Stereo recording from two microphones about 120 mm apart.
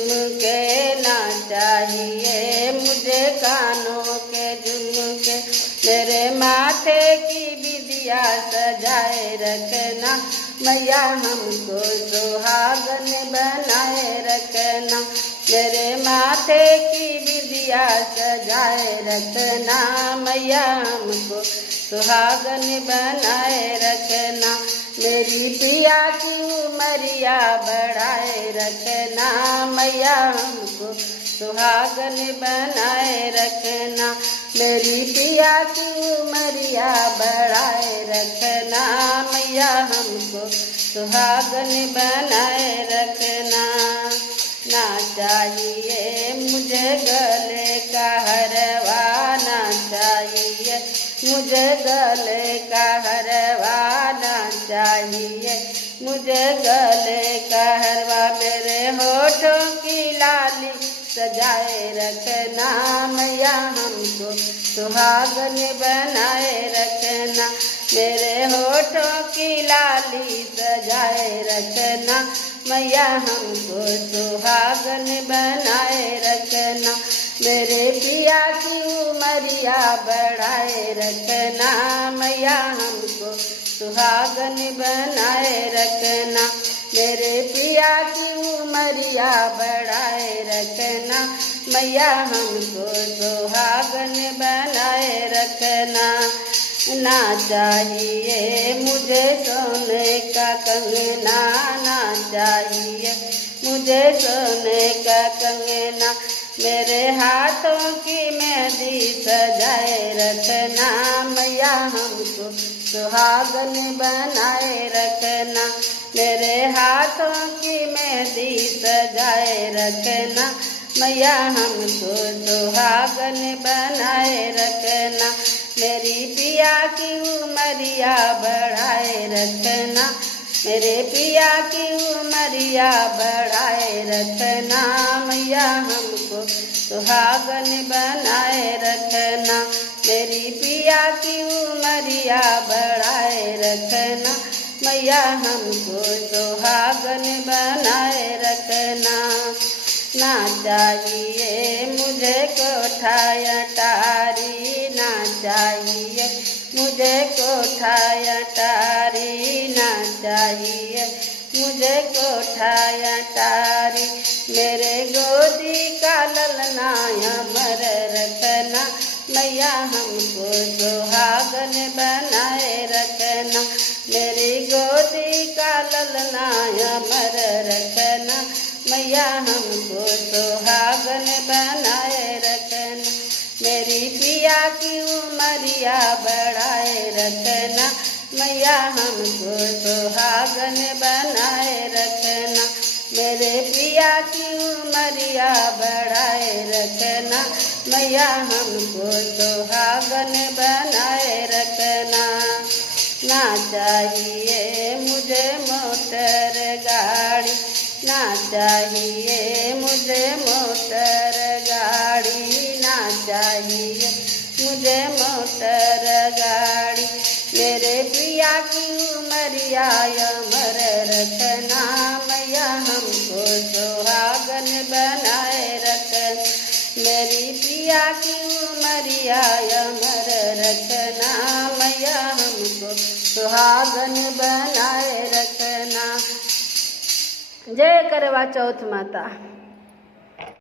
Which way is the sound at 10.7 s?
25° right (ahead or behind).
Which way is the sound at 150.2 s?
15° right (ahead or behind).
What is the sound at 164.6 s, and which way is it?
Music, 10° right (ahead or behind).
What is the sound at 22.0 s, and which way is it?
Music, 10° right (ahead or behind).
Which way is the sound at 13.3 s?
25° right (ahead or behind).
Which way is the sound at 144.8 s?
15° right (ahead or behind).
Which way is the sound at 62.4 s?
25° right (ahead or behind).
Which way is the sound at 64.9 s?
25° right (ahead or behind).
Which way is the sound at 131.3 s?
15° right (ahead or behind).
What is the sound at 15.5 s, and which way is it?
Music, 15° right (ahead or behind).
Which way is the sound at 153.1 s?
15° right (ahead or behind).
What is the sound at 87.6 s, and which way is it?
Music, 25° right (ahead or behind).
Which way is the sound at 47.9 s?
15° right (ahead or behind).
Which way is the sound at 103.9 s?
15° right (ahead or behind).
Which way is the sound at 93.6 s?
20° right (ahead or behind).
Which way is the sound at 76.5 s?
20° right (ahead or behind).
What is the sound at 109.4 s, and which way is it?
Music, 15° right (ahead or behind).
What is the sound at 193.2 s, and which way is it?
Music, 20° right (ahead or behind).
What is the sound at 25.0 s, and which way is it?
Music, 30° right (ahead or behind).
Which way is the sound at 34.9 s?
25° right (ahead or behind).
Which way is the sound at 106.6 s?
15° right (ahead or behind).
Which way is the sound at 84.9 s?
20° right (ahead or behind).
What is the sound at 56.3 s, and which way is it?
Music, 15° right (ahead or behind).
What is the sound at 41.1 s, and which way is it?
Music, 10° right (ahead or behind).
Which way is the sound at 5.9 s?
15° right (ahead or behind).